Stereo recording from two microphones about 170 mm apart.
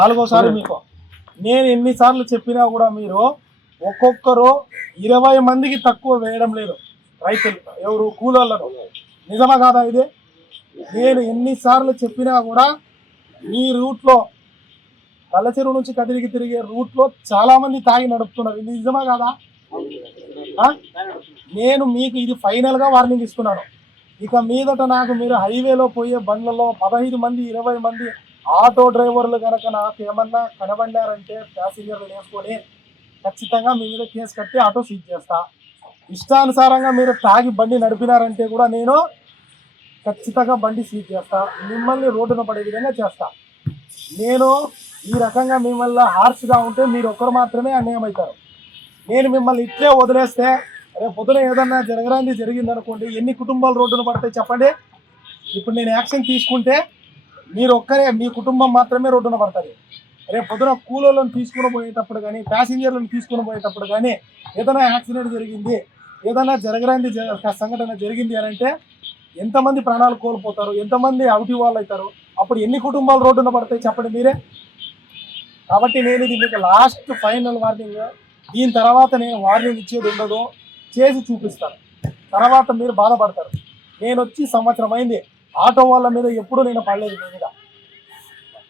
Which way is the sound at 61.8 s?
15° right (ahead or behind).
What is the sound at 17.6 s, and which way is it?
A man's voice, 35° right (ahead or behind).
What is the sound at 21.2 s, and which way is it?
Speech, 35° right (ahead or behind).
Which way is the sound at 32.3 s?
40° right (ahead or behind).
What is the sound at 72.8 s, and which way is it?
Speech, 15° right (ahead or behind).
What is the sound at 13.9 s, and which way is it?
Speech, 10° right (ahead or behind).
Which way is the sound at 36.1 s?
35° right (ahead or behind).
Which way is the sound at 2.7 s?
15° right (ahead or behind).